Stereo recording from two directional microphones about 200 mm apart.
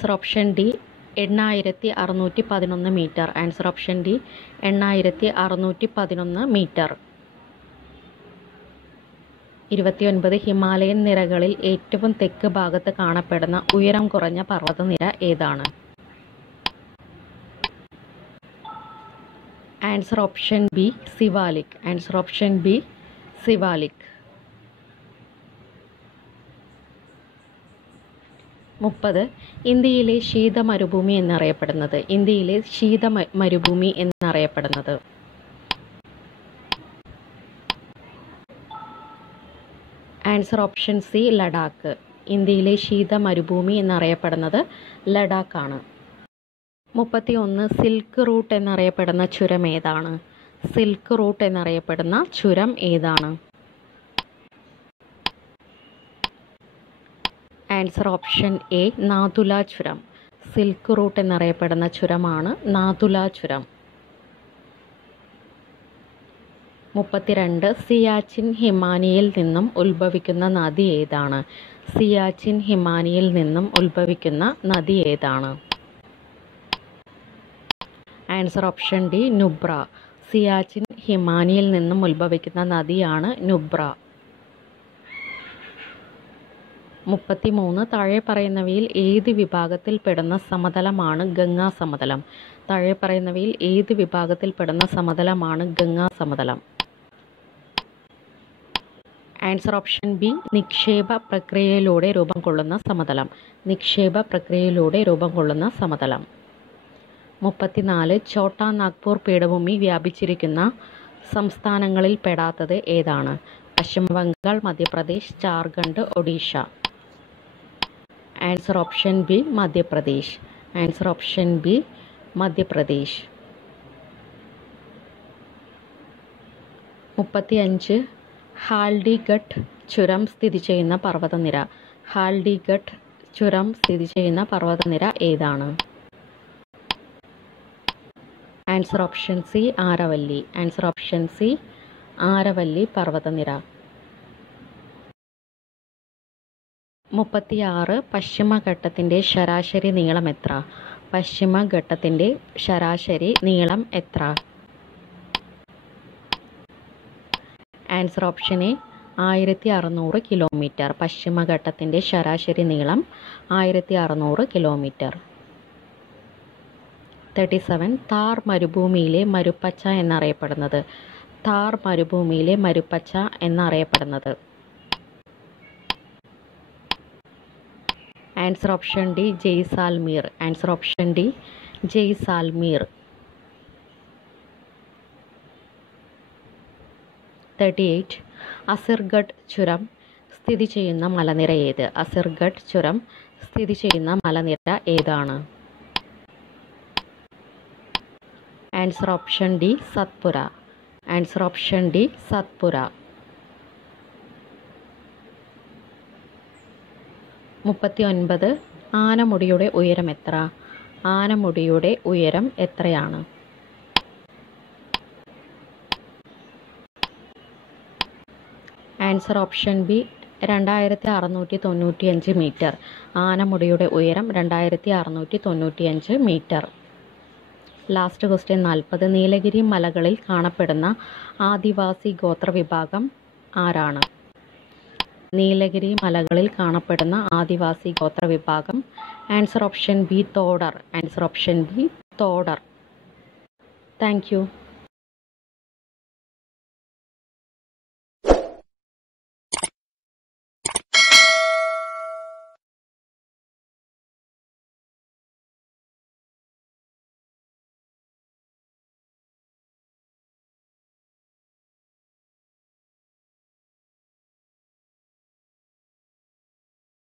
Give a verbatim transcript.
Answer option D എണ്ണായിരത്തി അറുന്നൂറ്റി പതിനൊന്ന് മീറ്റർ. ആൻസർ ഓപ്ഷൻ ഡി എണ്ണായിരത്തി അറുന്നൂറ്റി പതിനൊന്ന് മീറ്റർ. ഇരുപത്തിയൊൻപത് ഹിമാലയൻ നിരകളിൽ ഏറ്റവും തെക്ക് ഭാഗത്ത് കാണപ്പെടുന്ന ഉയരം കുറഞ്ഞ പർവ്വതനിര ഏതാണ്? Answer option B Siwalik. Answer option B Siwalik. മുപ്പത് ഇന്ത്യയിലെ ശീത മരുഭൂമി എന്നറിയപ്പെടുന്നത്. ഇന്ത്യയിലെ ശീത മരുഭൂമി എന്നറിയപ്പെടുന്നത്. Answer option C Ladakh. ഇന്ത്യയിലെ ശീത മരുഭൂമി എന്നറിയപ്പെടുന്നത് ലഡാക്കാണ്. മുപ്പത്തി ഒന്ന് സിൽക്ക് റൂട്ട് എന്നറിയപ്പെടുന്ന ചുരം ഏതാണ്? സിൽക്ക് റൂട്ട് എന്നറിയപ്പെടുന്ന ചുരം ഏതാണ്? ആൻസർ ഓപ്ഷൻ എ നാഥുല ചുരം. സിൽക്ക് റൂട്ട് എന്നറിയപ്പെടുന്ന ചുരമാണ് നാഥുല ചുരം. മുപ്പത്തിരണ്ട് സിയാച്ചിൻ ഹിമാനിയിൽ നിന്നും ഉത്ഭവിക്കുന്ന നദി ഏതാണ്? സിയാച്ചിൻ ഹിമാനിയിൽ നിന്നും ഉത്ഭവിക്കുന്ന നദി ഏതാണ്? Answer option D Nubra. Siachen ഹിമാനിയിൽ നിന്നും ഉത്ഭവിക്കുന്ന നദിയാണ് നുബ്ര. മുപ്പത്തിമൂന്ന് താഴെ പറയുന്നവയിൽ ഏത് വിഭാഗത്തിൽപ്പെടുന്ന സമതലമാണ് ഗംഗാ സമതലം? താഴെ പറയുന്നവയിൽ ഏത് വിഭാഗത്തിൽപ്പെടുന്ന സമതലമാണ് ഗംഗാ സമതലം? ആൻസർ ഓപ്ഷൻ ബി നിക്ഷേപ പ്രക്രിയയിലൂടെ രൂപം കൊള്ളുന്ന സമതലം. നിക്ഷേപ പ്രക്രിയയിലൂടെ രൂപം കൊള്ളുന്ന സമതലം. മുപ്പത്തിനാല് ഛോട്ടാ നാഗ്പൂർ പീഠഭൂമി വ്യാപിച്ചിരിക്കുന്ന സംസ്ഥാനങ്ങളിൽ പെടാത്തത് ഏതാണ്? പശ്ചിമ Bengal, Madhya Pradesh, Jharkhand, Odisha. Answer option B Madhya Pradesh. Answer option B Madhya Pradesh. മുപ്പത്തിയഞ്ച് ഹാൽഡിഗഡ് ചുരം സ്ഥിതി ചെയ്യുന്ന പർവ്വതനിര. ഹാൽഡിഗഡ് ചുരം സ്ഥിതി ചെയ്യുന്ന പർവ്വതനിര ഏതാണ്? Answer option C Aravalli. Answer option C Aravalli പർവ്വതനിര. മുപ്പത്തിയാറ് പശ്ചിമഘട്ടത്തിൻ്റെ ശരാശരി നീളം എത്ര? പശ്ചിമഘട്ടത്തിൻ്റെ ശരാശരി നീളം എത്ര? ആൻസർ ഓപ്ഷൻ എ ആയിരത്തി അറുന്നൂറ് കിലോമീറ്റർ. പശ്ചിമഘട്ടത്തിൻ്റെ ശരാശരി നീളം ആയിരത്തി അറുന്നൂറ് കിലോമീറ്റർ. തേർട്ടി സെവൻ താർ മരുഭൂമിയിലെ മരുപ്പച്ച എന്നറിയപ്പെടുന്നത്. താർ മരുഭൂമിയിലെ മരുപ്പച്ച എന്നറിയപ്പെടുന്നത്. Answer option D Jaisalmer. Answer option D Jaisalmer. Thirty eight അസിർഗഡ് ചുരം സ്ഥിതി ചെയ്യുന്ന മലനിര ഏത്? അസിർഗഡ് ചുരം സ്ഥിതി ചെയ്യുന്ന മലനിര ഏതാണ്? Answer option D Satpura. Answer option D Satpura. മുപ്പത്തി ഒൻപത് ആനമുടിയുടെ ഉയരം എത്ര? ആനമുടിയുടെ ഉയരം എത്രയാണ്? ആൻസർ ഓപ്ഷൻ ബി രണ്ടായിരത്തി അറുന്നൂറ്റി തൊണ്ണൂറ്റി അഞ്ച് മീറ്റർ. ആനമുടിയുടെ ഉയരം രണ്ടായിരത്തി അറുന്നൂറ്റി തൊണ്ണൂറ്റി അഞ്ച് മീറ്റർ. ലാസ്റ്റ് ക്വസ്റ്റ്യൻ നാൽപ്പത് നീലഗിരി മലകളിൽ കാണപ്പെടുന്ന ആദിവാസി ഗോത്രവിഭാഗം ആരാണ്? നീലഗിരി മലകളിൽ കാണപ്പെടുന്ന ആദിവാസി ഗോത്രവിഭാഗം. Answer option B തോഡർ. Answer option B തോഡർ. Thank you.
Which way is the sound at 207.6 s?
30° left (ahead or behind).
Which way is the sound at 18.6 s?
Centre (ahead or behind).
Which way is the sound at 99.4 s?
35° left (ahead or behind).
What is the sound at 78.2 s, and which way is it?
A woman's voice, 40° left (ahead or behind).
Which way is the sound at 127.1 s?
30° left (ahead or behind).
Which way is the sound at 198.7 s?
35° left (ahead or behind).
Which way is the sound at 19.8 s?
35° left (ahead or behind).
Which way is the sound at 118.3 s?
35° left (ahead or behind).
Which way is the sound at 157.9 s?
35° left (ahead or behind).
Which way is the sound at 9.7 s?
35° left (ahead or behind).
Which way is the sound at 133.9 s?
30° left (ahead or behind).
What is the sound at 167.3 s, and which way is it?
A woman's voice, 35° left (ahead or behind).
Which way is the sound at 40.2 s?
35° left (ahead or behind).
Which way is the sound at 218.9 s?
35° left (ahead or behind).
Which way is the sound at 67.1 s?
35° left (ahead or behind).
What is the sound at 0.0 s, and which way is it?
A woman's voice, 35° left (ahead or behind).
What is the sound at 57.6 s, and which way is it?
A woman's voice, 40° left (ahead or behind).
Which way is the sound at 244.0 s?
30° left (ahead or behind).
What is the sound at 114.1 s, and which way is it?
Speech, 35° left (ahead or behind).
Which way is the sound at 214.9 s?
Centre (ahead or behind).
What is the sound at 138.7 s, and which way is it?
A woman's voice, 30° left (ahead or behind).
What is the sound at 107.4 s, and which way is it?
A woman's voice, 35° left (ahead or behind).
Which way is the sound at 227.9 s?
35° left (ahead or behind).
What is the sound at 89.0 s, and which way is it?
A woman's voice, 35° left (ahead or behind).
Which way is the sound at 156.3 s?
Centre (ahead or behind).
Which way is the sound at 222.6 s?
35° left (ahead or behind).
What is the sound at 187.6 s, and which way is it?
A woman's voice, 35° left (ahead or behind).